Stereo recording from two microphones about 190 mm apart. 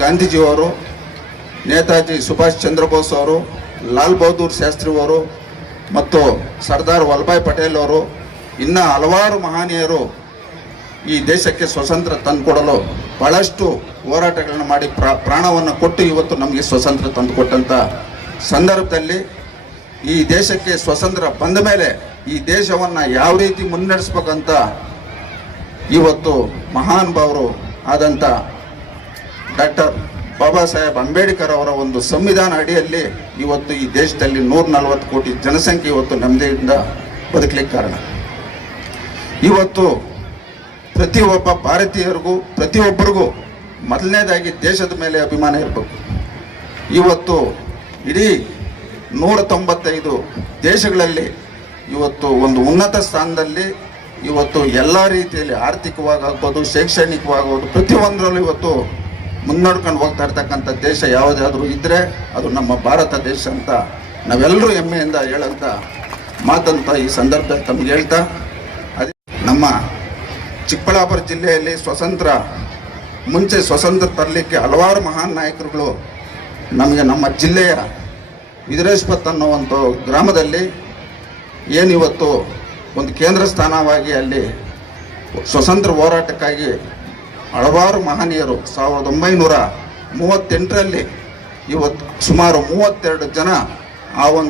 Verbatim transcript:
ಗಾಂಧೀಜಿಯವರು, ನೇತಾಜಿ ಸುಭಾಷ್ ಚಂದ್ರ ಬೋಸ್ ಅವರು, ಲಾಲ್ ಬಹದ್ದೂರ್ ಶಾಸ್ತ್ರಿ ಅವರು ಮತ್ತು ಸರ್ದಾರ್ ವಲ್ಲಭಾಯ್ ಪಟೇಲ್ ಅವರು ಇನ್ನು ಹಲವಾರು ಮಹನೀಯರು ಈ ದೇಶಕ್ಕೆ ಸ್ವತಂತ್ರ ತಂದುಕೊಡಲು ಭಾಳಷ್ಟು ಹೋರಾಟಗಳನ್ನು ಮಾಡಿ ಪ್ರಾಣವನ್ನು ಕೊಟ್ಟು ಇವತ್ತು ನಮಗೆ ಸ್ವತಂತ್ರ ತಂದುಕೊಟ್ಟಂಥ ಸಂದರ್ಭದಲ್ಲಿ ಈ ದೇಶಕ್ಕೆ ಸ್ವತಂತ್ರ ಬಂದ ಮೇಲೆ ಈ ದೇಶವನ್ನು ಯಾವ ರೀತಿ ಮುನ್ನಡೆಸ್ಬೇಕಂತ ಇವತ್ತು ಮಹಾನುಭಾವರು ಆದಂಥ ಡಾಕ್ಟರ್ ಬಾಬಾ ಸಾಹೇಬ್ ಅಂಬೇಡ್ಕರ್ ಅವರ ಒಂದು ಸಂವಿಧಾನ ಅಡಿಯಲ್ಲಿ ಇವತ್ತು ಈ ದೇಶದಲ್ಲಿ ನೂರ ನಲವತ್ತು ಕೋಟಿ ಜನಸಂಖ್ಯೆ ಇವತ್ತು ನೆಮ್ಮದಿಯಿಂದ ಬದುಕಲಿಕ್ಕೆ ಕಾರಣ. ಇವತ್ತು ಪ್ರತಿಯೊಬ್ಬ ಭಾರತೀಯರಿಗೂ ಪ್ರತಿಯೊಬ್ಬರಿಗೂ ಮೊದಲನೇದಾಗಿ ದೇಶದ ಮೇಲೆ ಅಭಿಮಾನ ಇರಬೇಕು. ಇವತ್ತು ಇಡೀ ನೂರ ತೊಂಬತ್ತೈದು ದೇಶಗಳಲ್ಲಿ ಇವತ್ತು ಒಂದು ಉನ್ನತ ಸ್ಥಾನದಲ್ಲಿ ಇವತ್ತು ಎಲ್ಲ ರೀತಿಯಲ್ಲಿ ಆರ್ಥಿಕವಾಗಬಹುದು, ಶೈಕ್ಷಣಿಕವಾಗಬಹುದು, ಪ್ರತಿಯೊಂದರಲ್ಲೂ ಇವತ್ತು ಮುನ್ನಡ್ಕೊಂಡು ಹೋಗ್ತಾ ಇರ್ತಕ್ಕಂಥ ದೇಶ ಯಾವುದಾದ್ರೂ ಇದ್ದರೆ ಅದು ನಮ್ಮ ಭಾರತ ದೇಶ ಅಂತ ನಾವೆಲ್ಲರೂ ಹೆಮ್ಮೆಯಿಂದ ಹೇಳೋಂಥ ಮಾತಂತ ಈ ಸಂದರ್ಭದಲ್ಲಿ ತಮಗೆ ಹೇಳ್ತಾ, ಅದೇ ನಮ್ಮ ಚಿಕ್ಕಬಳ್ಳಾಪುರ ಜಿಲ್ಲೆಯಲ್ಲಿ ಸ್ವತಂತ್ರ ಮುಂಚೆ ಸ್ವತಂತ್ರ ತರಲಿಕ್ಕೆ ಹಲವಾರು ಮಹಾನ್ ನಾಯಕರುಗಳು ನಮಗೆ ನಮ್ಮ ಜಿಲ್ಲೆಯ ವಿದರೇಶ್ಪತ್ ಅನ್ನುವಂಥ ಗ್ರಾಮದಲ್ಲಿ ಏನಿವತ್ತು ಒಂದು ಕೇಂದ್ರ ಸ್ಥಾನವಾಗಿ ಅಲ್ಲಿ ಸ್ವತಂತ್ರ ಹೋರಾಟಕ್ಕಾಗಿ ಹಲವಾರು ಮಹನೀಯರು ಸಾವಿರದ ಒಂಬೈನೂರ ಮೂವತ್ತೆಂಟರಲ್ಲಿ ಇವತ್ತು ಸುಮಾರು ಮೂವತ್ತೆರಡು ಜನ ಆ ಒಂದು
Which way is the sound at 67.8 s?
20° left (ahead or behind).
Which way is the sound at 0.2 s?
15° left (ahead or behind).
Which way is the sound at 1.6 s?
15° left (ahead or behind).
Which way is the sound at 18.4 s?
15° left (ahead or behind).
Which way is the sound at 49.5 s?
20° left (ahead or behind).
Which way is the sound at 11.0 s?
20° left (ahead or behind).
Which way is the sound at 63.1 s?
20° left (ahead or behind).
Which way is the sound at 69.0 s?
20° left (ahead or behind).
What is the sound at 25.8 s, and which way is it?
A man's voice, 15° left (ahead or behind).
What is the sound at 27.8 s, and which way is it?
A man's voice, 20° left (ahead or behind).